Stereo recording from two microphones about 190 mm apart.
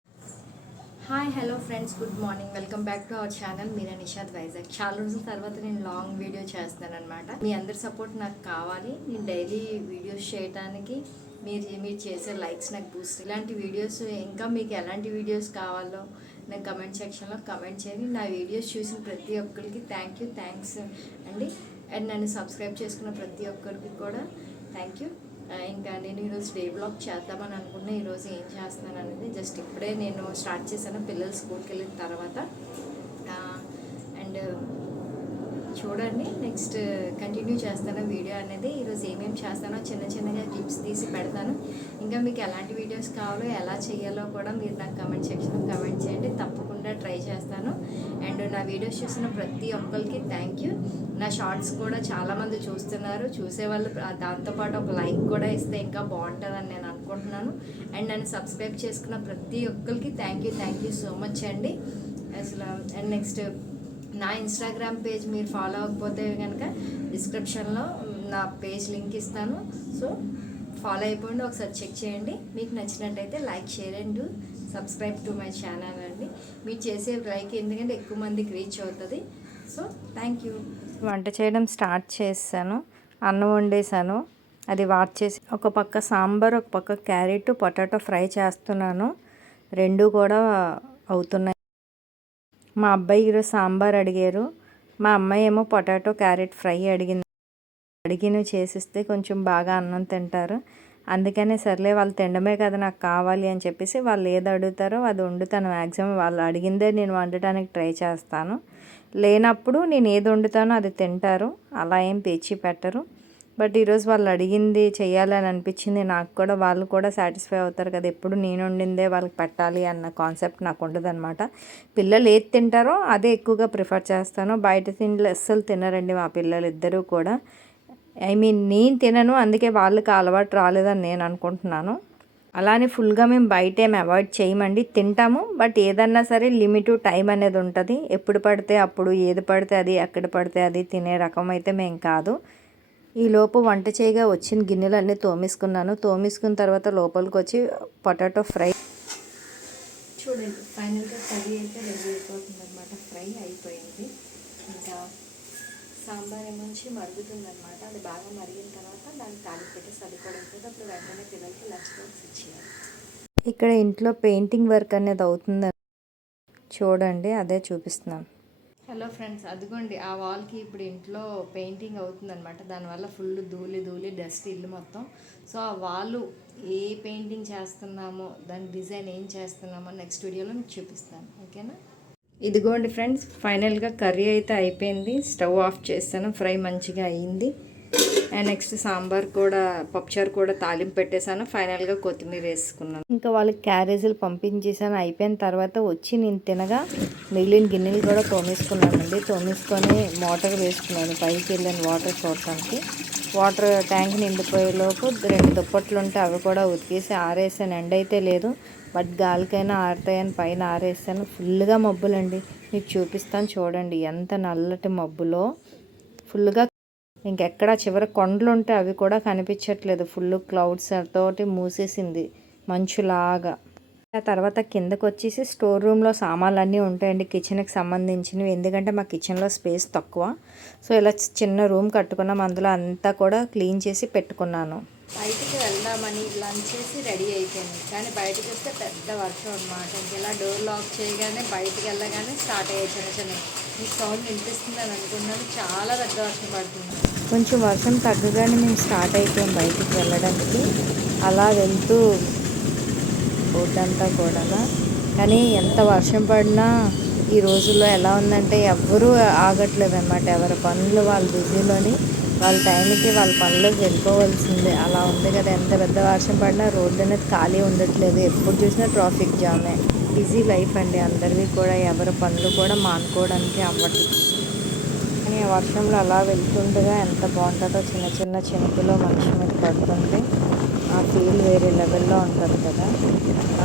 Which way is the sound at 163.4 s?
15° right (ahead or behind).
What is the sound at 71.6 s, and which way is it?
A woman's voice, centre (ahead or behind).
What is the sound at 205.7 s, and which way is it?
A woman's voice, 5° right (ahead or behind).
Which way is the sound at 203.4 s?
Centre (ahead or behind).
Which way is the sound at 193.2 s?
10° right (ahead or behind).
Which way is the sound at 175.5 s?
10° right (ahead or behind).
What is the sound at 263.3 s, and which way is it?
Speech, 10° left (ahead or behind).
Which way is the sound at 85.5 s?
10° right (ahead or behind).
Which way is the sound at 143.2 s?
15° right (ahead or behind).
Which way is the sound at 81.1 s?
5° right (ahead or behind).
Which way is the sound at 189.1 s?
5° left (ahead or behind).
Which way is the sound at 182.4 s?
20° left (ahead or behind).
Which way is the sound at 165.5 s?
15° right (ahead or behind).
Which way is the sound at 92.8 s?
5° right (ahead or behind).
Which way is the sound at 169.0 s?
5° right (ahead or behind).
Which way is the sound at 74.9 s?
5° left (ahead or behind).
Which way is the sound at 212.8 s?
5° right (ahead or behind).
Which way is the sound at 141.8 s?
10° right (ahead or behind).